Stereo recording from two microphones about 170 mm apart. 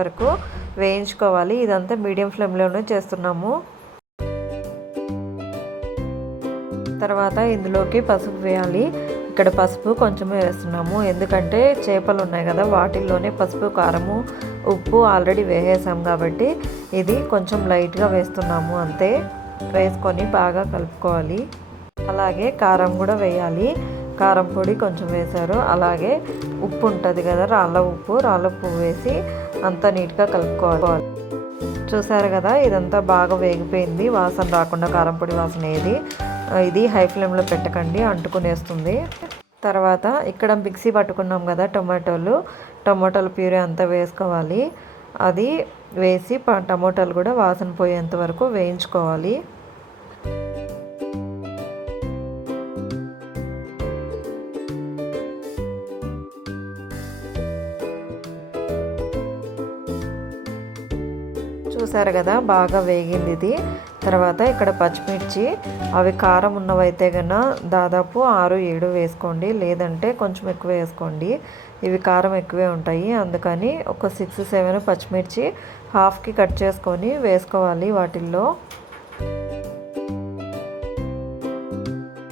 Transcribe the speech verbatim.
వరకు వేయించుకోవాలి. ఇదంతా మీడియం ఫ్లేమ్లోనే చేస్తున్నాము. తర్వాత ఇందులోకి పసుపు వేయాలి. ఇక్కడ పసుపు కొంచెమే వేస్తున్నాము, ఎందుకంటే చేపలు ఉన్నాయి కదా వాటిల్లోనే పసుపు కారము ఉప్పు ఆల్రెడీ వేసేసాం కాబట్టి ఇది కొంచెం లైట్గా వేస్తున్నాము అంతే. వేసుకొని బాగా కలుపుకోవాలి. అలాగే కారం కూడా వేయాలి. కారం పొడి కొంచెం వేశారు. అలాగే ఉప్పు ఉంటుంది కదా రాళ్ళ ఉప్పు రాళ్ళ ఉప్పు వేసి అంతా నీట్గా కలుపుకోవాలి. చూసారు కదా ఇదంతా బాగా వేగిపోయింది. వాసన రాకుండా కారం పొడి వాసన ఏది ఇది హై ఫ్లేమ్లో పెట్టకండి, అంటుకునేస్తుంది. తర్వాత ఇక్కడ మిక్సీ పట్టుకున్నాం కదా టొమాటోలు టొమాటోల ప్యూరీ అంతా వేసుకోవాలి. అది వేసి టమోటాలు కూడా వాసన పోయేంత వరకు వేయించుకోవాలి. చూసారు కదా బాగా వేగింది ఇది. తర్వాత ఇక్కడ పచ్చిమిర్చి అవి కారం ఉన్నవైతే కన్నా దాదాపు ఆరు ఏడు వేసుకోండి, లేదంటే కొంచెం ఎక్కువ వేసుకోండి. ఇవి కారం ఎక్కువే ఉంటాయి, అందుకని ఒక సిక్స్ సెవెన్ పచ్చిమిర్చి హాఫ్కి కట్ చేసుకొని వేసుకోవాలి వాటిల్లో.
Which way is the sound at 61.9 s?
25° right (ahead or behind).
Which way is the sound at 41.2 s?
15° right (ahead or behind).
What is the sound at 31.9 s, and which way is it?
Speech, 10° right (ahead or behind).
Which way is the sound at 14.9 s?
15° right (ahead or behind).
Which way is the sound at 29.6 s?
20° right (ahead or behind).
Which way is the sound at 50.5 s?
5° left (ahead or behind).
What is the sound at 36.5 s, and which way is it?
Speech, 15° right (ahead or behind).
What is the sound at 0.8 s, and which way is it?
Speech, 15° right (ahead or behind).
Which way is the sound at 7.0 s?
20° right (ahead or behind).